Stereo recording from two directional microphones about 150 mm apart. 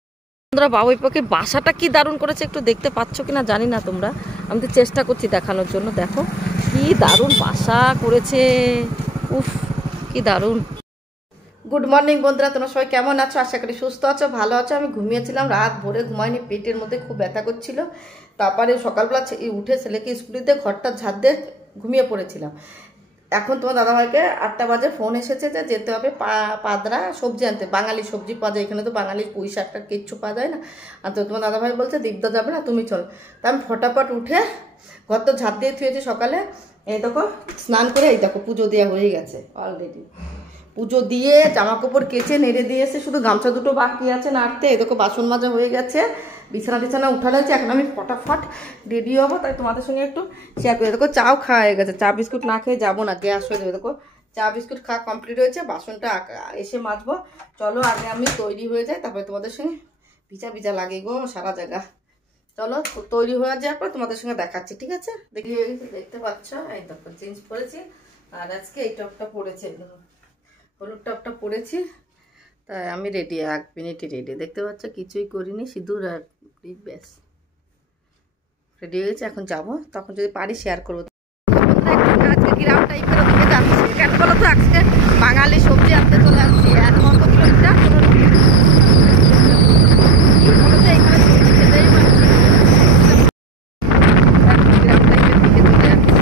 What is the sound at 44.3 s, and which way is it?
A woman's voice, 45° right (ahead or behind).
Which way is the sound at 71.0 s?
10° left (ahead or behind).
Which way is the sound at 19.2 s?
Centre (ahead or behind).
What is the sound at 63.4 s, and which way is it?
A woman's voice, centre (ahead or behind).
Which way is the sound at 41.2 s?
20° right (ahead or behind).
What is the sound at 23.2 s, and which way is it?
A woman's voice, 15° right (ahead or behind).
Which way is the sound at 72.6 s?
10° right (ahead or behind).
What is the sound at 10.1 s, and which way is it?
Speech, centre (ahead or behind).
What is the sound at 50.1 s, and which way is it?
A woman's voice, 20° left (ahead or behind).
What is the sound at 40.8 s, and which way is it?
A woman's voice, 40° right (ahead or behind).